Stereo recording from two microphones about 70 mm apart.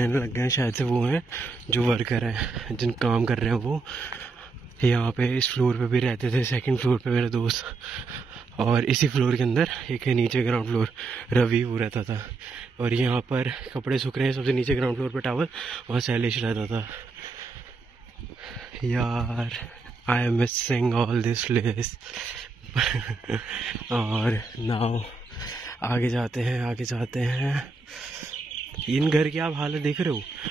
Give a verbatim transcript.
लग गए शायद से वो हैं जो वर्कर हैं जिन काम कर रहे हैं वो यहाँ पे इस फ्लोर पे भी रहते थे, सेकंड फ्लोर पे मेरे दोस्त, और इसी फ्लोर के अंदर एक है नीचे ग्राउंड फ्लोर रवि वो रहता था, और यहाँ पर कपड़े सूख रहे हैं सबसे नीचे ग्राउंड फ्लोर पे टावल, वहाँ शैलेश रहता था। यार I am missing all this place. और नाउ आगे जाते हैं आगे जाते हैं इन घर की आप हालत देख रहे हो।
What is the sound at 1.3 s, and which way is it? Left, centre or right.
Speech, left.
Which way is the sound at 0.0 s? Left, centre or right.
Left.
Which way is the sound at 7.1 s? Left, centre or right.
Centre.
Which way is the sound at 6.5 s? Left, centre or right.
Left.